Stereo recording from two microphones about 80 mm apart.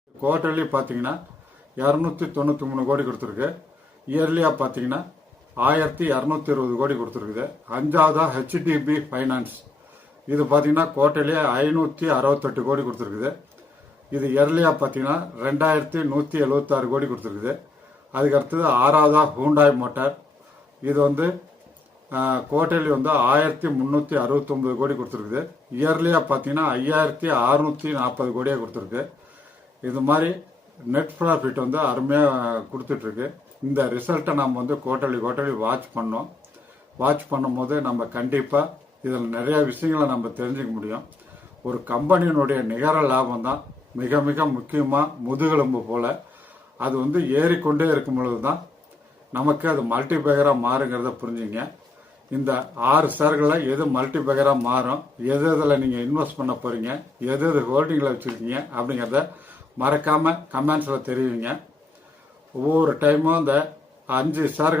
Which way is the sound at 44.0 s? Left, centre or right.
Right.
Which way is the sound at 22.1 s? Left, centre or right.
Right.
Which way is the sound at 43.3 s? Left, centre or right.
Right.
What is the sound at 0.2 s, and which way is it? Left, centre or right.
A man's voice, right.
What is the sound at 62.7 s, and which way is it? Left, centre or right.
Speech, right.